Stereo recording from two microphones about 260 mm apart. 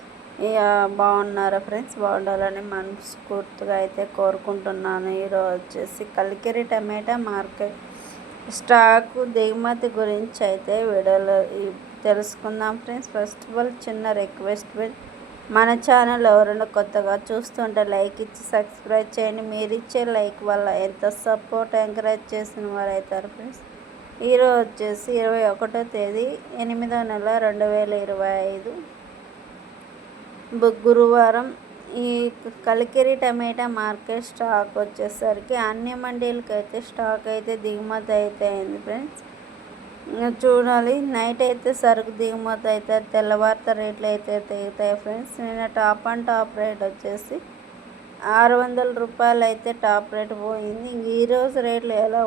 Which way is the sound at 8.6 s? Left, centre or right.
Centre.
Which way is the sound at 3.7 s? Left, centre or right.
Centre.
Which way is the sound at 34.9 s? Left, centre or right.
Centre.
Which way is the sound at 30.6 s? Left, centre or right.
Centre.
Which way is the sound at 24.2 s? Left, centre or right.
Centre.